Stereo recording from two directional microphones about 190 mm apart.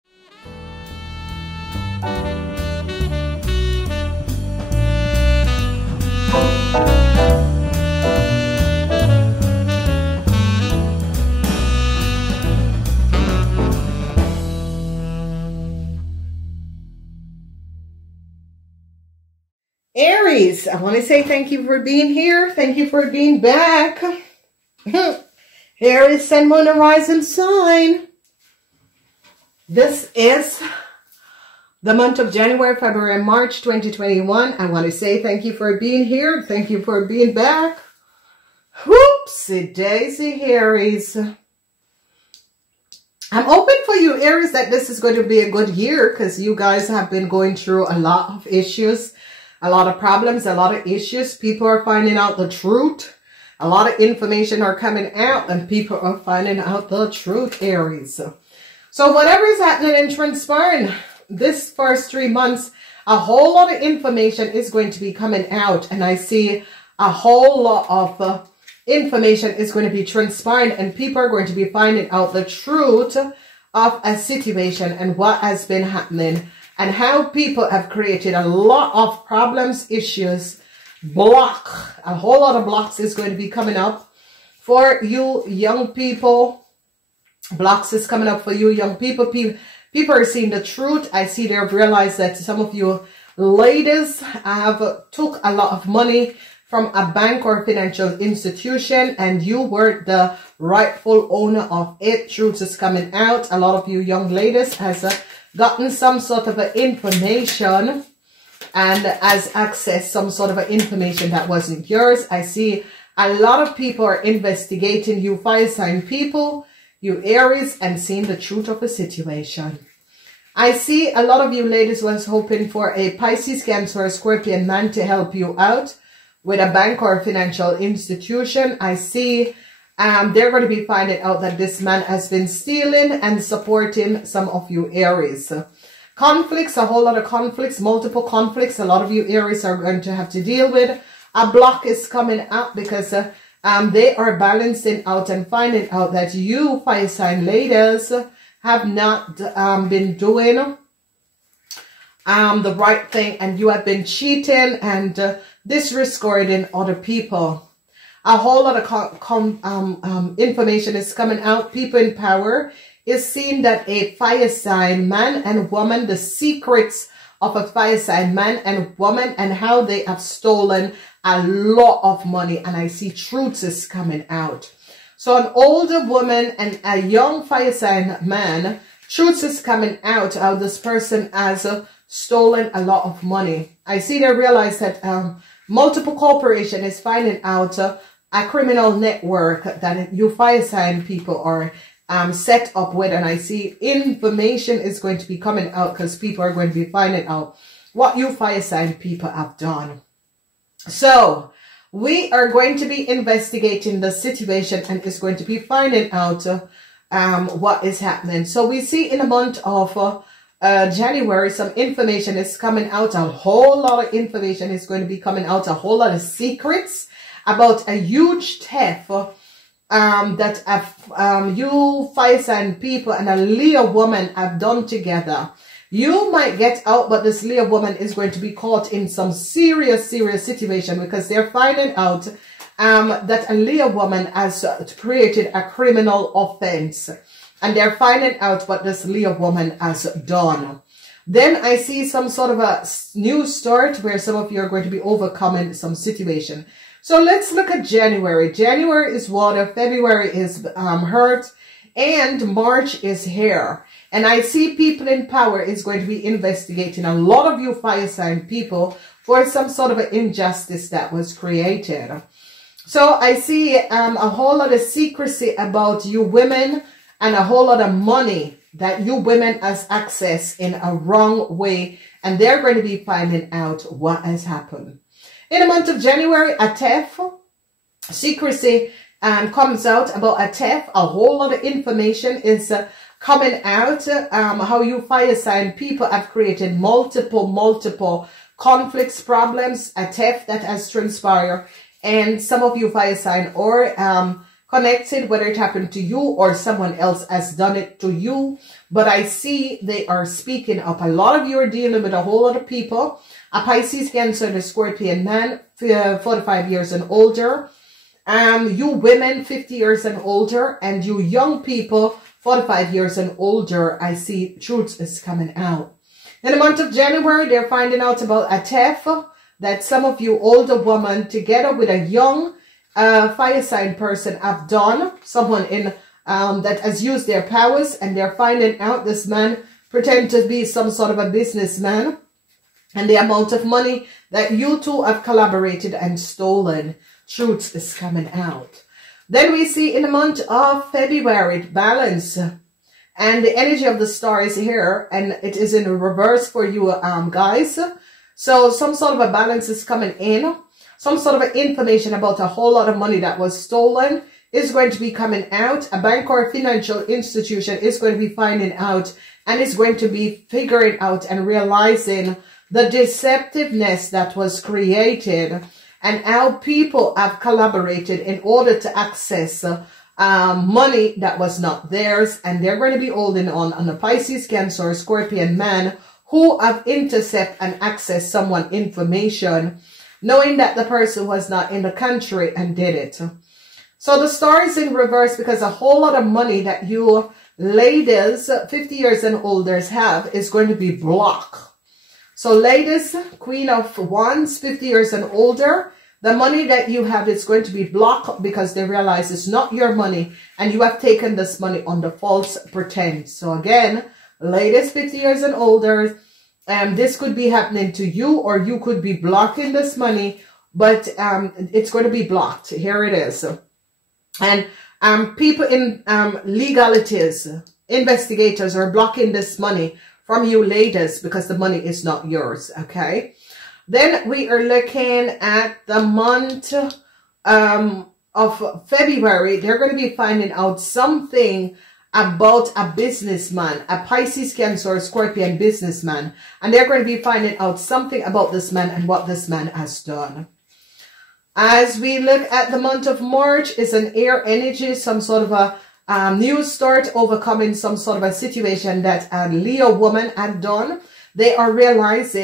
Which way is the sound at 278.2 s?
25° right (ahead or behind).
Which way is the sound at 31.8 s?
35° right (ahead or behind).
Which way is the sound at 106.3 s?
25° right (ahead or behind).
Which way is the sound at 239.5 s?
20° right (ahead or behind).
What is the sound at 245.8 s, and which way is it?
Speech, 20° right (ahead or behind).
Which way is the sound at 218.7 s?
20° right (ahead or behind).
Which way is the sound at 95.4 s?
25° right (ahead or behind).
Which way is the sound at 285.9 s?
25° right (ahead or behind).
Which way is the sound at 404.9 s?
25° right (ahead or behind).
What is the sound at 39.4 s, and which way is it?
Speech, 20° right (ahead or behind).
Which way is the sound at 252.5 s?
25° right (ahead or behind).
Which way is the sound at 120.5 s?
25° right (ahead or behind).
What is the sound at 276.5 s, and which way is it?
Speech, 20° right (ahead or behind).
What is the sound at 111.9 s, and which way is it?
Speech, 25° right (ahead or behind).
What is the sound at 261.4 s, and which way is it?
Speech, 20° right (ahead or behind).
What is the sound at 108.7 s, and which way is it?
Speech, 25° right (ahead or behind).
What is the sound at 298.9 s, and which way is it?
Speech, 25° right (ahead or behind).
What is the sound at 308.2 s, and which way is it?
Speech, 20° right (ahead or behind).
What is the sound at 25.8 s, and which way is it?
Speech, 5° left (ahead or behind).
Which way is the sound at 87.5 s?
25° right (ahead or behind).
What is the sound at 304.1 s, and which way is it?
Speech, 25° right (ahead or behind).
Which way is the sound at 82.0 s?
25° right (ahead or behind).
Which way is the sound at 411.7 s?
20° right (ahead or behind).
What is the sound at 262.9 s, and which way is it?
Speech, 20° right (ahead or behind).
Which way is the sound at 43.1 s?
20° right (ahead or behind).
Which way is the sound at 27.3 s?
35° right (ahead or behind).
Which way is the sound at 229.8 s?
20° right (ahead or behind).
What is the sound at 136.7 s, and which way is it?
Speech, 25° right (ahead or behind).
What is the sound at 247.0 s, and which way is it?
Speech, 25° right (ahead or behind).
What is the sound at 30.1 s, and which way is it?
Speech, 30° right (ahead or behind).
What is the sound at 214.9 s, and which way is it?
Speech, 25° right (ahead or behind).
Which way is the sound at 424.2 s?
20° right (ahead or behind).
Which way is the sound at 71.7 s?
25° right (ahead or behind).